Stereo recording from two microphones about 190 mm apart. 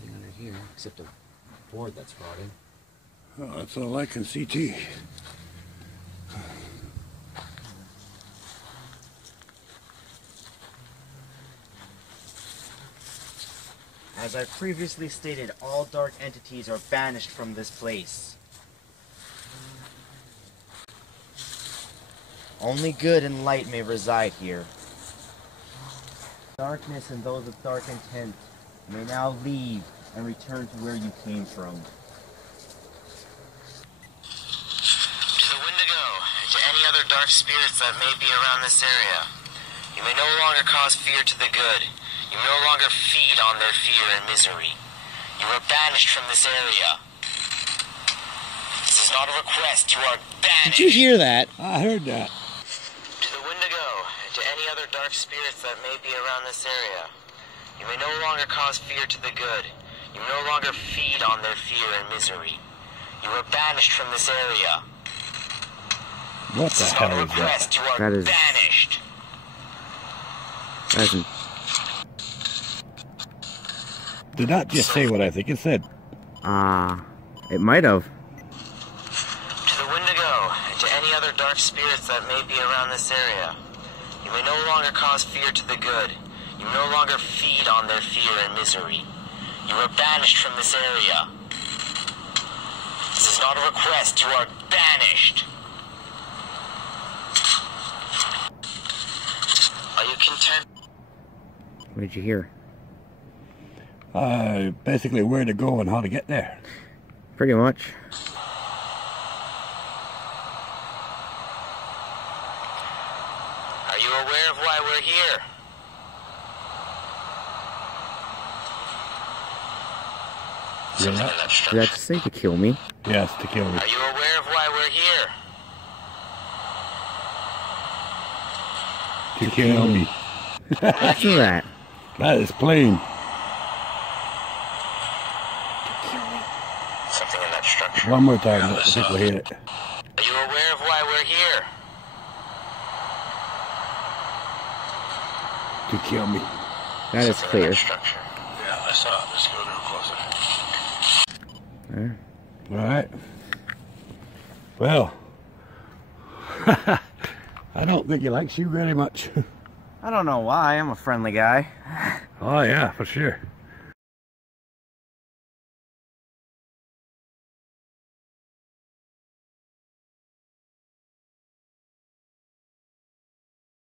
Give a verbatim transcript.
Nothing under here except a board that's rotted. Oh, that's all I can see, too. As I previously stated, all dark entities are banished from this place. Only good and light may reside here. Darkness and those with dark intent may now leave and return to where you came from. To the Wendigo, and to any other dark spirits that may be around this area, you may no longer cause fear to the good. You no longer feed on their fear and misery. You are banished from this area. This is not a request. You are banished. Did you hear that? I heard that. To the Wendigo, and to any other dark spirits that may be around this area, you may no longer cause fear to the good. You no longer feed on their fear and misery. You are banished from this area. What the hell is that? You are that is banished. That isn't. Did not just say what I think it said. Ah, uh, it might have. To the Wendigo, and to any other dark spirits that may be around this area, you may no longer cause fear to the good. You no longer feed on their fear and misery. You are banished from this area. This is not a request. You are banished. Are you content? What did you hear? Uh, basically where to go and how to get there. Pretty much. Are you aware of why we're here? Did that, did that say to kill me? Yes, to kill me. Are you aware of why we're here? To kill me. Listen to that. That is plain. One more time, I think we'll hit it. Are you aware of why we're here? To kill me. That is clear. Yeah, I saw it. Let's go a little closer. Alright. Well, I don't think he likes you very much. I don't know why. I'm a friendly guy. Oh yeah, for sure.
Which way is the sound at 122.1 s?
15° left (ahead or behind).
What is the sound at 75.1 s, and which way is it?
Speech, centre (ahead or behind).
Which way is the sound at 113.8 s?
20° left (ahead or behind).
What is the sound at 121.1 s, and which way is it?
A man's voice, 25° left (ahead or behind).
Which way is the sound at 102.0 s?
15° left (ahead or behind).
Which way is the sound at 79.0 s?
15° left (ahead or behind).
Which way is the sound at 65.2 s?
15° left (ahead or behind).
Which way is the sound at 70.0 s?
15° left (ahead or behind).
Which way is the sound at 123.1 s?
5° left (ahead or behind).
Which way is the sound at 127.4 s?
25° left (ahead or behind).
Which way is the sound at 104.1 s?
5° left (ahead or behind).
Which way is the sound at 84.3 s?
20° left (ahead or behind).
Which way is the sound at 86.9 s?
20° left (ahead or behind).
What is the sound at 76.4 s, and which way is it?
Keys jangling, 15° left (ahead or behind).